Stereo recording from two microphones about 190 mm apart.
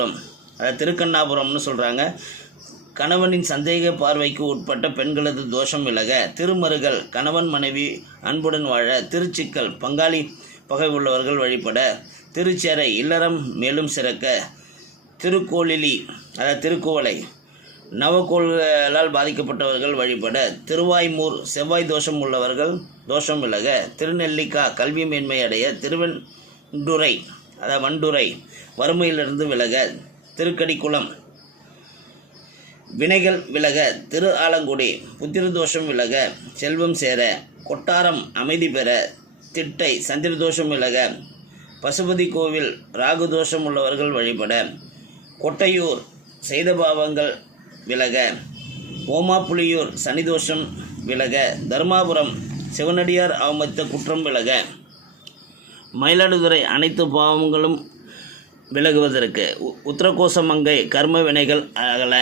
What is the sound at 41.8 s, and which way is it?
A man's voice, 45° right (ahead or behind).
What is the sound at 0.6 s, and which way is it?
A man's voice, 45° right (ahead or behind).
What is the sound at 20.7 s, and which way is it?
A man's voice, 50° right (ahead or behind).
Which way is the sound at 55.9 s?
50° right (ahead or behind).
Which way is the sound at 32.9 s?
40° right (ahead or behind).